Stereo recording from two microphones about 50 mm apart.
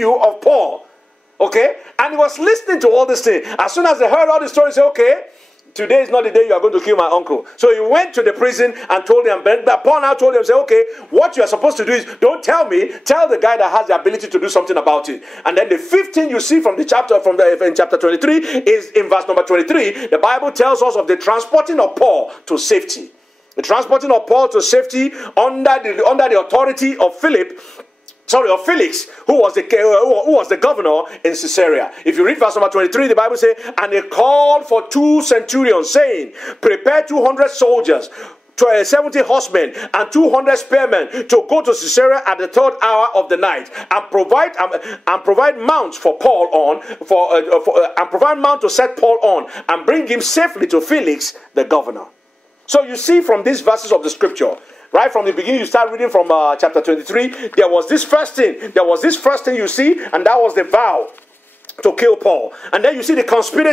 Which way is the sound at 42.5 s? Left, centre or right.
Centre.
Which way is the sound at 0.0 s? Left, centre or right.
Centre.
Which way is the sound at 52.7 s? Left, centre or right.
Centre.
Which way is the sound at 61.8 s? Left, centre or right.
Centre.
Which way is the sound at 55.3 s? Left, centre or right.
Centre.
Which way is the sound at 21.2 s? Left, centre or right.
Centre.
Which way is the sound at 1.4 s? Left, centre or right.
Centre.